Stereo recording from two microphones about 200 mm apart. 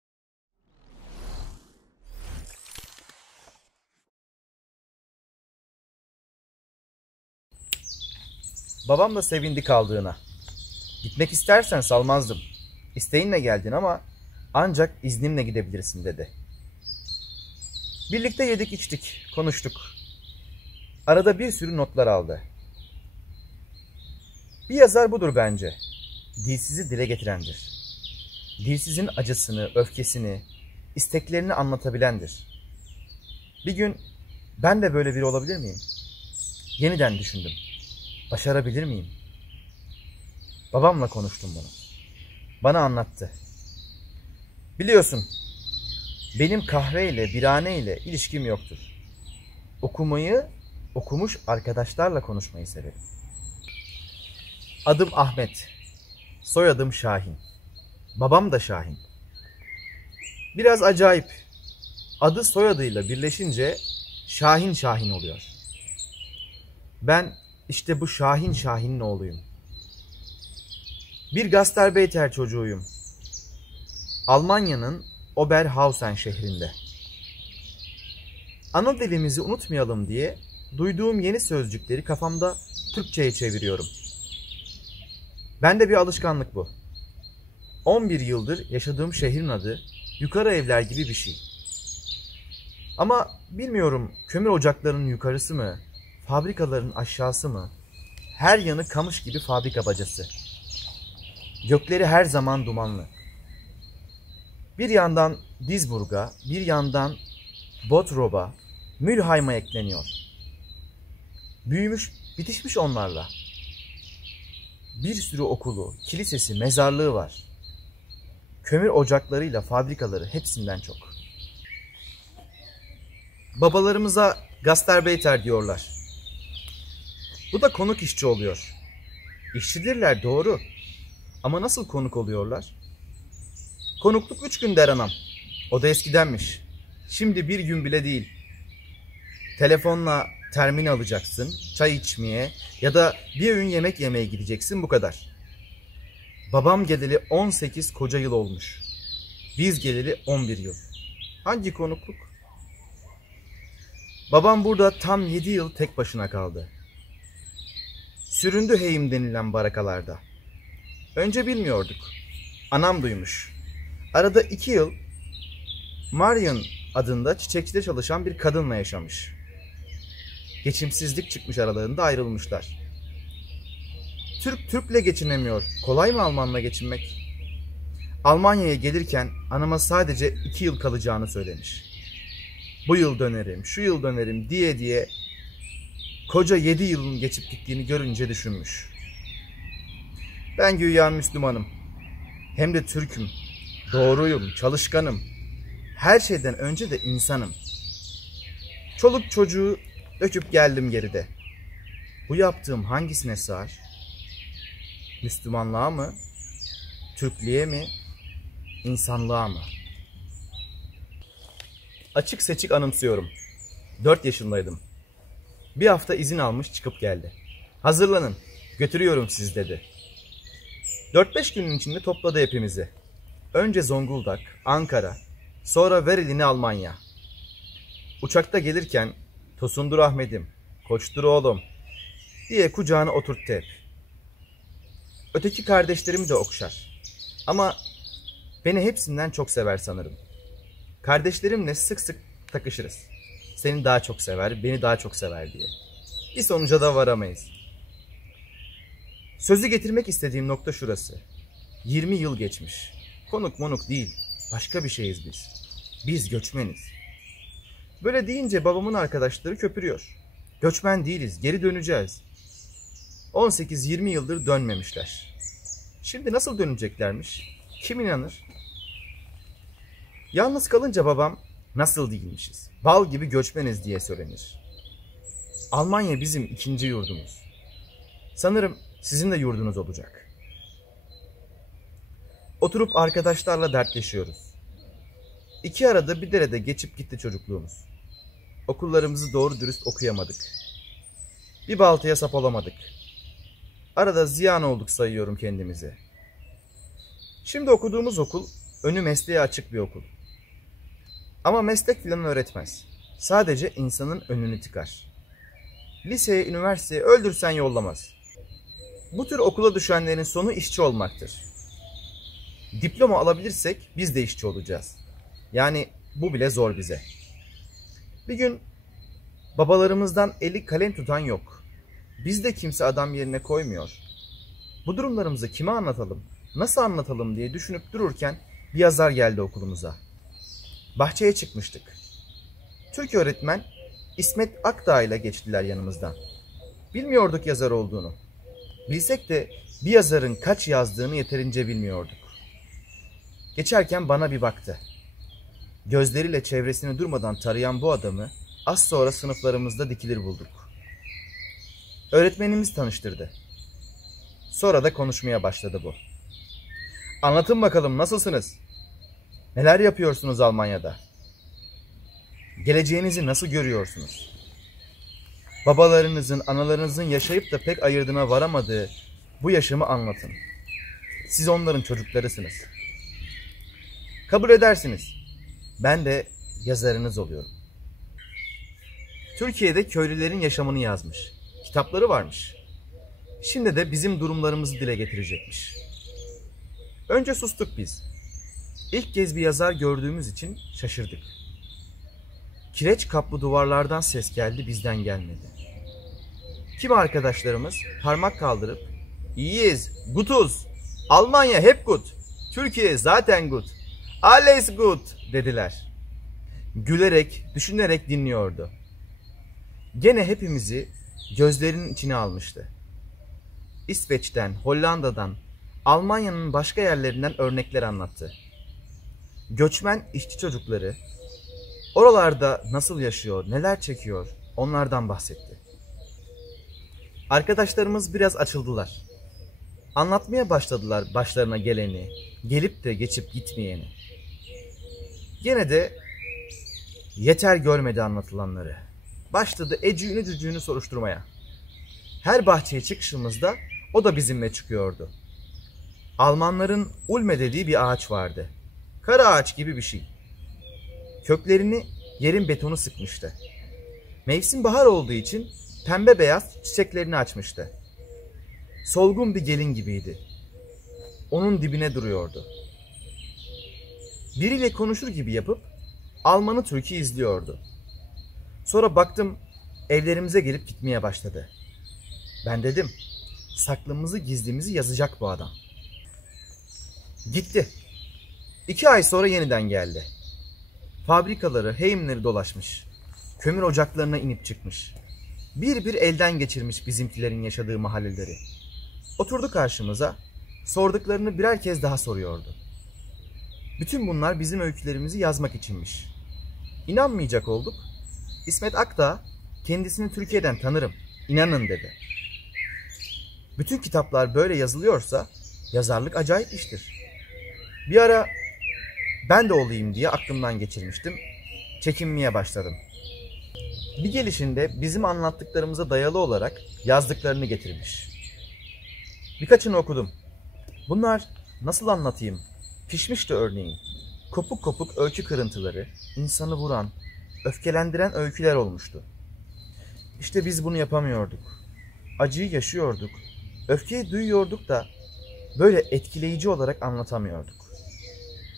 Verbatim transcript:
Babam da sevindi kaldığına. Gitmek istersen salmazdım. İsteğinle geldin ama ancak iznimle gidebilirsin dedi. Birlikte yedik içtik, konuştuk. Arada bir sürü notlar aldı. Bir yazar budur bence. Dilsizi dile getirendir. Dilsizin acısını, öfkesini, isteklerini anlatabilendir. Bir gün ben de böyle biri olabilir miyim? Yeniden düşündüm. Başarabilir miyim? Babamla konuştum bunu. Bana anlattı. Biliyorsun, benim kahveyle, biraneyle ilişkim yoktur. Okumayı, okumuş arkadaşlarla konuşmayı severim. Adım Ahmet. Soyadım Şahin. Babam da Şahin. Biraz acayip. Adı soyadıyla birleşince Şahin Şahin oluyor. Ben işte bu Şahin Şahin'in oğluyum. Bir Gasterbeyter çocuğuyum. Almanya'nın Oberhausen şehrinde. Ana dilimizi unutmayalım diye duyduğum yeni sözcükleri kafamda Türkçe'ye çeviriyorum. Bende bir alışkanlık bu. on bir yıldır yaşadığım şehrin adı yukarı evler gibi bir şey. Ama bilmiyorum, kömür ocaklarının yukarısı mı, fabrikaların aşağısı mı, her yanı kamış gibi fabrika bacası. Gökleri her zaman dumanlı. Bir yandan Duisburg'a, bir yandan Bottrop'a, Mülheim'a ekleniyor. Büyümüş, bitişmiş onlarla. Bir sürü okulu, kilisesi, mezarlığı var. Kömür ocaklarıyla fabrikaları hepsinden çok. Babalarımıza Gasterbeyter diyorlar. Bu da konuk işçi oluyor. İşçidirler doğru. Ama nasıl konuk oluyorlar? Konukluk üç gün der anam. O da eskidenmiş. Şimdi bir gün bile değil. Telefonla termini alacaksın, çay içmeye ya da bir öğün yemek yemeye gideceksin, bu kadar. Babam geleli on sekiz koca yıl olmuş. Biz geleli on bir yıl. Hangi konukluk? Babam burada tam yedi yıl tek başına kaldı. Süründü heyim denilen barakalarda. Önce bilmiyorduk. Anam duymuş. Arada iki yıl Marion adında çiçekçide çalışan bir kadınla yaşamış. Geçimsizlik çıkmış aralarında, ayrılmışlar. Türk Türk'le geçinemiyor. Kolay mı Almanla geçinmek? Almanya'ya gelirken anama sadece iki yıl kalacağını söylemiş. Bu yıl dönerim, şu yıl dönerim diye diye koca yedi yılın geçip gittiğini görünce düşünmüş. Ben güya Müslümanım. Hem de Türk'üm. Doğruyum, çalışkanım. Her şeyden önce de insanım. Çoluk çocuğu döküp geldim geride. Bu yaptığım hangisine sığar? Müslümanlığa mı? Türklüğe mi? İnsanlığa mı? Açık seçik anımsıyorum. Dört yaşındaydım. Bir hafta izin almış çıkıp geldi. Hazırlanın, götürüyorum siz dedi. Dört beş günün içinde topladı hepimizi. Önce Zonguldak, Ankara, sonra Verelin'e Almanya. Uçakta gelirken Tosundur Ahmet'im, koçtur oğlum diye kucağına oturttu hep. Öteki kardeşlerimi de okşar. Ama beni hepsinden çok sever sanırım. Kardeşlerimle sık sık takışırız. Seni daha çok sever, beni daha çok sever diye. Bir sonuca da varamayız. Sözü getirmek istediğim nokta şurası. yirmi yıl geçmiş. Konuk monuk değil, başka bir şeyiz biz. Biz göçmeniz. Böyle deyince babamın arkadaşları köpürüyor. Göçmen değiliz, geri döneceğiz. on sekiz yirmi yıldır dönmemişler. Şimdi nasıl döneceklermiş? Kim inanır? Yalnız kalınca babam nasıl değilmişiz, bal gibi göçmeniz diye söylenir. Almanya bizim ikinci yurdumuz. Sanırım sizin de yurdunuz olacak. Oturup arkadaşlarla dertleşiyoruz. İki arada bir derede geçip gitti çocukluğumuz. Okullarımızı doğru dürüst okuyamadık. Bir baltaya sap olamadık. Arada ziyan olduk sayıyorum kendimizi. Şimdi okuduğumuz okul önü mesleğe açık bir okul. Ama meslek filan öğretmez. Sadece insanın önünü tıkar. Liseye, üniversiteye öldürsen yollamaz. Bu tür okula düşenlerin sonu işçi olmaktır. Diploma alabilirsek biz de işçi olacağız. Yani bu bile zor bize. Bir gün babalarımızdan eli kalem tutan yok. Biz de kimse adam yerine koymuyor. Bu durumlarımızı kime anlatalım, nasıl anlatalım diye düşünüp dururken bir yazar geldi okulumuza. Bahçeye çıkmıştık. Türk öğretmen İsmet Akdağ ile geçtiler yanımızdan. Bilmiyorduk yazar olduğunu. Bilsek de bir yazarın kaç yazdığını yeterince bilmiyorduk. Geçerken bana bir baktı. Gözleriyle çevresini durmadan tarayan bu adamı az sonra sınıflarımızda dikilir bulduk. Öğretmenimiz tanıştırdı. Sonra da konuşmaya başladı bu. Anlatın bakalım, nasılsınız? Neler yapıyorsunuz Almanya'da? Geleceğinizi nasıl görüyorsunuz? Babalarınızın, analarınızın yaşayıp da pek ayırdına varamadığı bu yaşamı anlatın. Siz onların çocuklarısınız. Kabul edersiniz. Ben de yazarınız oluyorum. Türkiye'de köylülerin yaşamını yazmış. Kitapları varmış. Şimdi de bizim durumlarımızı dile getirecekmiş. Önce sustuk biz. İlk kez bir yazar gördüğümüz için şaşırdık. Kireç kaplı duvarlardan ses geldi, bizden gelmedi. Kimi arkadaşlarımız parmak kaldırıp "İyiyiz, gutuz, Almanya hep gut, Türkiye zaten gut, alles gut" dediler. Gülerek, düşünerek dinliyordu. Gene hepimizi gözlerinin içine almıştı. İsveç'ten, Hollanda'dan, Almanya'nın başka yerlerinden örnekler anlattı. Göçmen işçi çocukları oralarda nasıl yaşıyor, neler çekiyor, onlardan bahsetti. Arkadaşlarımız biraz açıldılar. Anlatmaya başladılar başlarına geleni, gelip de geçip gitmeyeni. Gene de yeter görmedi anlatılanları. Başladı ecüğünü cücüğünü soruşturmaya. Her bahçeye çıkışımızda o da bizimle çıkıyordu. Almanların ulme dediği bir ağaç vardı. Kara ağaç gibi bir şey. Köklerini yerin betonu sıkmıştı. Mevsim bahar olduğu için pembe beyaz çiçeklerini açmıştı. Solgun bir gelin gibiydi. Onun dibine duruyordu. Biriyle konuşur gibi yapıp Alman'ı Türk'ü izliyordu. Sonra baktım evlerimize gelip gitmeye başladı. Ben dedim, saklımızı gizlimizi yazacak bu adam. Gitti. İki ay sonra yeniden geldi. Fabrikaları, heyimleri dolaşmış. Kömür ocaklarına inip çıkmış. Bir bir elden geçirmiş bizimkilerin yaşadığı mahalleleri. Oturdu karşımıza, sorduklarını birer kez daha soruyordu. Bütün bunlar bizim öykülerimizi yazmak içinmiş. İnanmayacak olduk. İsmet Akdağ, kendisini Türkiye'den tanırım, inanın dedi. Bütün kitaplar böyle yazılıyorsa yazarlık acayip iştir. Bir ara ben de olayım diye aklımdan geçirmiştim. Çekinmeye başladım. Bir gelişinde bizim anlattıklarımıza dayalı olarak yazdıklarını getirmiş. Birkaçını okudum. Bunlar nasıl anlatayım? Pişmişti örneğin. Kopuk kopuk öykü kırıntıları, insanı vuran, öfkelendiren öyküler olmuştu. İşte biz bunu yapamıyorduk. Acıyı yaşıyorduk, öfkeyi duyuyorduk da böyle etkileyici olarak anlatamıyorduk.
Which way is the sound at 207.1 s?
15° left (ahead or behind).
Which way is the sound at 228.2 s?
15° left (ahead or behind).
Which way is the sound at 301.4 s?
15° left (ahead or behind).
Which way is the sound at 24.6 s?
10° left (ahead or behind).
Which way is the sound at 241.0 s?
15° left (ahead or behind).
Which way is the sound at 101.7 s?
10° left (ahead or behind).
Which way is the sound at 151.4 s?
15° left (ahead or behind).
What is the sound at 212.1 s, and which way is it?
A man's voice, 15° left (ahead or behind).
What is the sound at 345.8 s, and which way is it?
Speech, 15° left (ahead or behind).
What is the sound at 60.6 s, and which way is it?
A man's voice, 10° left (ahead or behind).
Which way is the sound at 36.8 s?
10° left (ahead or behind).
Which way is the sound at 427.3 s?
15° left (ahead or behind).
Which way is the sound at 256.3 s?
15° left (ahead or behind).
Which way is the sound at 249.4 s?
15° left (ahead or behind).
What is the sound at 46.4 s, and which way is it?
Speech, 10° left (ahead or behind).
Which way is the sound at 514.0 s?
15° left (ahead or behind).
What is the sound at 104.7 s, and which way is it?
Speech, 10° left (ahead or behind).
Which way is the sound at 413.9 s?
15° left (ahead or behind).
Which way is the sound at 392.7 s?
15° left (ahead or behind).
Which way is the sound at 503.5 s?
15° left (ahead or behind).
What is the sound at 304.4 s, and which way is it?
Speech, 15° left (ahead or behind).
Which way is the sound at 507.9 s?
15° left (ahead or behind).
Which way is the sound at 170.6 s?
15° left (ahead or behind).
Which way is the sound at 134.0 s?
15° left (ahead or behind).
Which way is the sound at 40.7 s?
10° left (ahead or behind).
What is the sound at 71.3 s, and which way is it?
Speech, 15° left (ahead or behind).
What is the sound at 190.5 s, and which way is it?
Speech, 15° left (ahead or behind).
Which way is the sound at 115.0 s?
10° left (ahead or behind).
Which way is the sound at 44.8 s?
10° left (ahead or behind).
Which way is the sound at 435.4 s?
15° left (ahead or behind).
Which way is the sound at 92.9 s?
10° left (ahead or behind).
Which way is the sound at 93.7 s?
10° left (ahead or behind).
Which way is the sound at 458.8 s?
15° left (ahead or behind).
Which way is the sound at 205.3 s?
15° left (ahead or behind).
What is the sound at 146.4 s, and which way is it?
Speech, 15° left (ahead or behind).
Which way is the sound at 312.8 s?
15° left (ahead or behind).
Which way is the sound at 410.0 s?
15° left (ahead or behind).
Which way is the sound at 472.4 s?
15° left (ahead or behind).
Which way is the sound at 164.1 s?
15° left (ahead or behind).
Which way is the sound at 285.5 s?
15° left (ahead or behind).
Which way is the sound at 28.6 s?
10° left (ahead or behind).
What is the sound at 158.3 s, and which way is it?
Speech, 15° left (ahead or behind).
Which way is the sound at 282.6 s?
15° left (ahead or behind).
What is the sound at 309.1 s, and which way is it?
Speech, 15° left (ahead or behind).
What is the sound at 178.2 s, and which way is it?
A man's voice, 15° left (ahead or behind).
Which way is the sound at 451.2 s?
15° left (ahead or behind).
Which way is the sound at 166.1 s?
15° left (ahead or behind).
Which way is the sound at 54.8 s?
10° left (ahead or behind).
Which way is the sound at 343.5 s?
15° left (ahead or behind).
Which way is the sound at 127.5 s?
15° left (ahead or behind).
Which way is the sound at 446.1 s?
15° left (ahead or behind).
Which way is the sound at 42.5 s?
10° left (ahead or behind).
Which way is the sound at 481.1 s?
15° left (ahead or behind).